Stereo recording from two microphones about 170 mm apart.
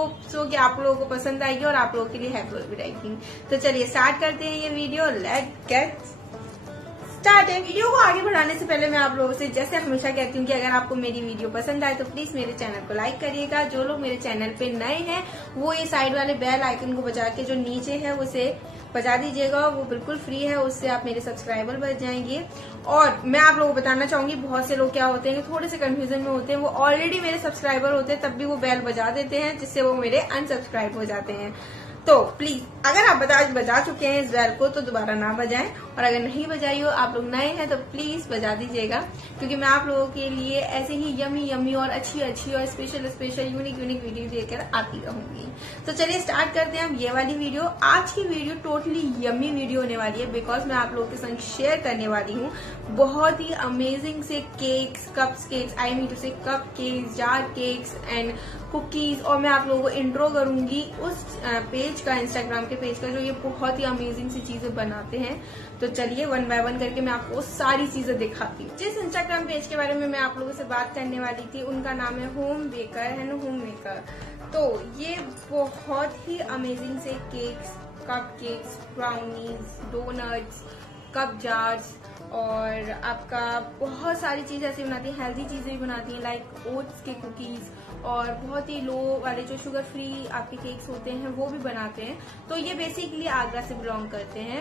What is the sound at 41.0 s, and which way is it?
A woman's voice, 5° left (ahead or behind).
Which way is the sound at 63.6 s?
5° left (ahead or behind).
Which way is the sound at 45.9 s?
Centre (ahead or behind).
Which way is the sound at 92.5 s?
5° left (ahead or behind).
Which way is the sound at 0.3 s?
5° left (ahead or behind).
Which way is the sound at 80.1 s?
5° left (ahead or behind).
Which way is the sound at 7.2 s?
Centre (ahead or behind).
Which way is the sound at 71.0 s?
5° left (ahead or behind).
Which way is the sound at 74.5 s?
Centre (ahead or behind).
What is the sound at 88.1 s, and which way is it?
Music, 5° left (ahead or behind).